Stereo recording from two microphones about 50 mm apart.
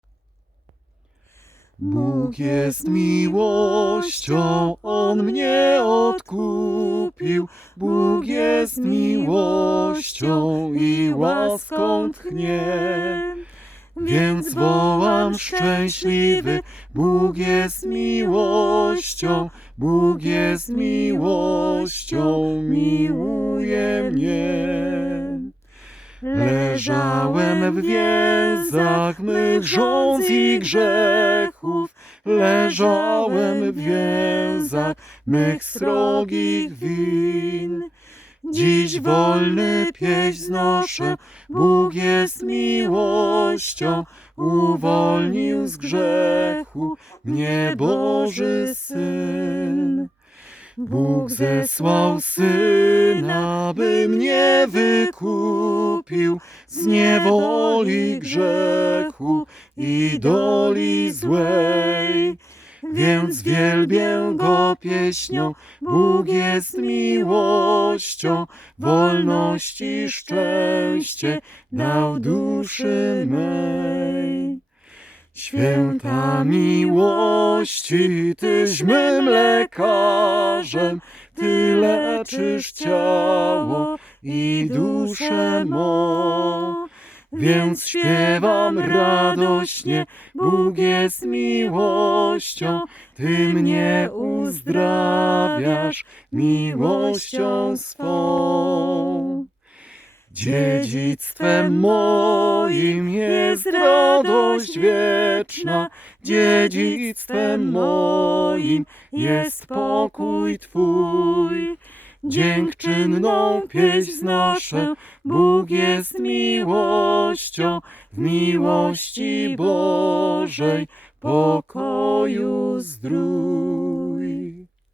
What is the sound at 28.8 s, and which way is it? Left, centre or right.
Music, right.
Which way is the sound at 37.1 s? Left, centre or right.
Left.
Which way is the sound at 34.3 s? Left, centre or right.
Left.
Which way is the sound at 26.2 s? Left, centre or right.
Left.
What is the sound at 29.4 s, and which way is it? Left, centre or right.
Music, left.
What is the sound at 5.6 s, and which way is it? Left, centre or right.
Music, right.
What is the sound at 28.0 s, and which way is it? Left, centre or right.
Music, left.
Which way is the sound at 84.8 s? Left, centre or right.
Left.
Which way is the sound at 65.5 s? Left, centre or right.
Left.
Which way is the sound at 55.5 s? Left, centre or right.
Left.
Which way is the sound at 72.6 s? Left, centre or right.
Right.